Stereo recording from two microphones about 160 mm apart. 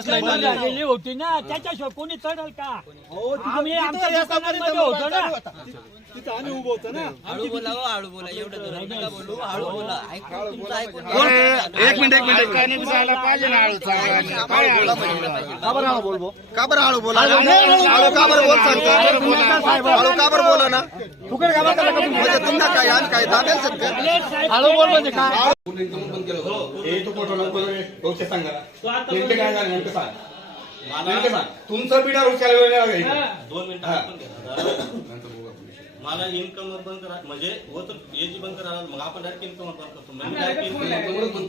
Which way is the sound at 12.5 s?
45° right (ahead or behind).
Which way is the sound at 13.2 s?
60° right (ahead or behind).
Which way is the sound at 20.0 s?
20° right (ahead or behind).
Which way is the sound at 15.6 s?
Centre (ahead or behind).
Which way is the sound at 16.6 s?
20° right (ahead or behind).